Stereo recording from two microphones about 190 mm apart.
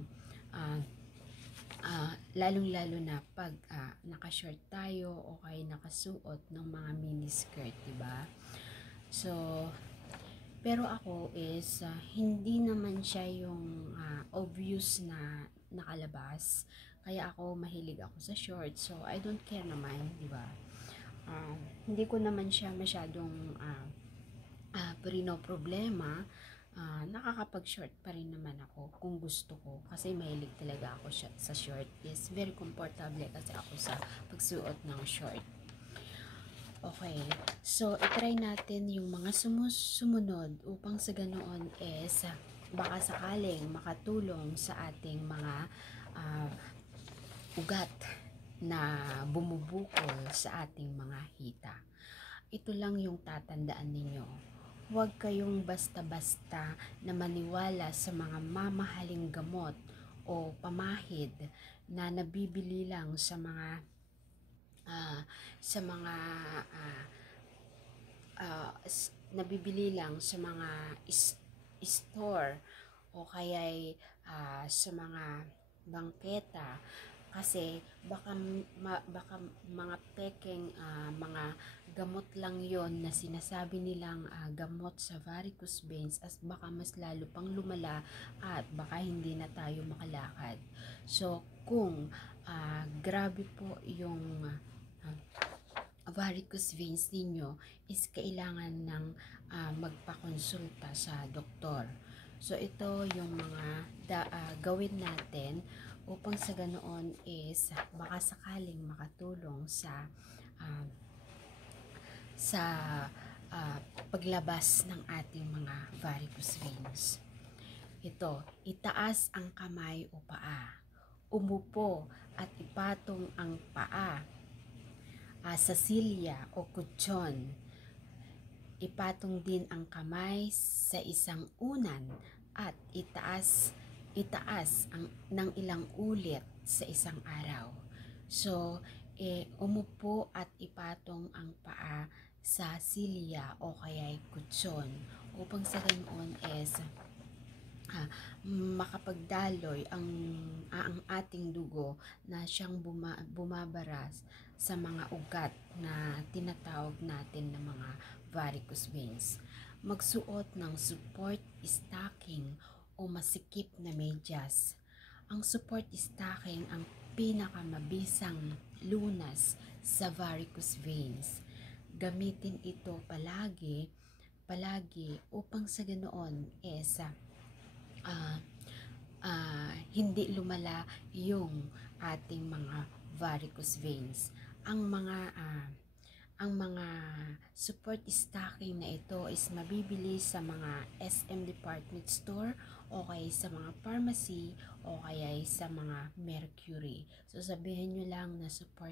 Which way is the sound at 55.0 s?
10° left (ahead or behind).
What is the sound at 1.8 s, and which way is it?
Speech, 10° left (ahead or behind).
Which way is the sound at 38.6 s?
10° left (ahead or behind).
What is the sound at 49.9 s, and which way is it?
Speech, 15° right (ahead or behind).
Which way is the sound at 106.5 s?
10° left (ahead or behind).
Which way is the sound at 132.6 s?
10° left (ahead or behind).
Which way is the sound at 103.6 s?
10° left (ahead or behind).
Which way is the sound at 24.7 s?
10° left (ahead or behind).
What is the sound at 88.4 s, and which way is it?
A woman's voice, 10° left (ahead or behind).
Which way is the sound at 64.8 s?
5° left (ahead or behind).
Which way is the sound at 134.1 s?
10° left (ahead or behind).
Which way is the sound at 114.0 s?
10° left (ahead or behind).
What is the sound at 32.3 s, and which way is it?
A woman's voice, 10° left (ahead or behind).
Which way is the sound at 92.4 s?
10° left (ahead or behind).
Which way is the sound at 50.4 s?
10° left (ahead or behind).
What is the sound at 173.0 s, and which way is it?
A woman's voice, 10° left (ahead or behind).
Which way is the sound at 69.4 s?
5° left (ahead or behind).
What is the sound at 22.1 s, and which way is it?
A woman's voice, 10° left (ahead or behind).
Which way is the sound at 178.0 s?
5° left (ahead or behind).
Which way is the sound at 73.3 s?
10° left (ahead or behind).